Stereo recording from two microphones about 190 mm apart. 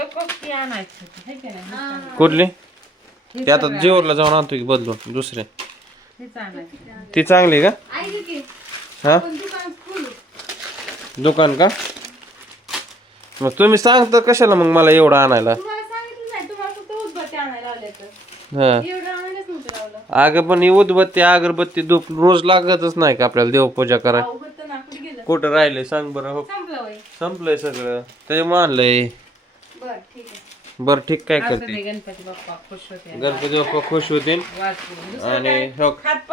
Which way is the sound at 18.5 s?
30° right (ahead or behind).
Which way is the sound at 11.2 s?
30° left (ahead or behind).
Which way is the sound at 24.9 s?
20° left (ahead or behind).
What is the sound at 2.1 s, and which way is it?
Speech, 10° right (ahead or behind).